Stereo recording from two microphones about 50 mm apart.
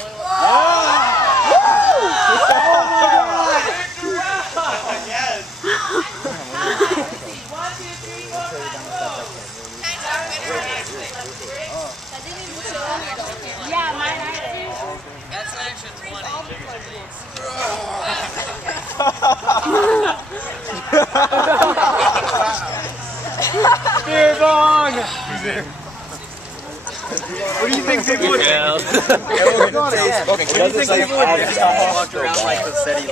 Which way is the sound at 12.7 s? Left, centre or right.
Centre.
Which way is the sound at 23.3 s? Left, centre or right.
Left.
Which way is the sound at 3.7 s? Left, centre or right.
Centre.